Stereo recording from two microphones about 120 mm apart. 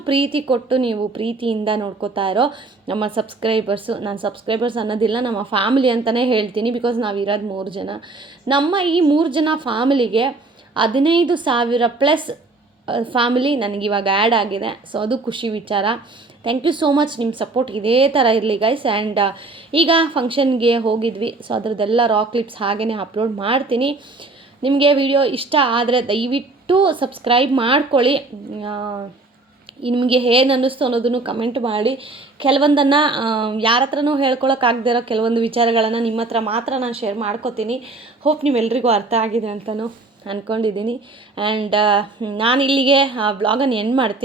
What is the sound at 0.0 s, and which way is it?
A woman's voice, 45° right (ahead or behind).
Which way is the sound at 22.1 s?
45° right (ahead or behind).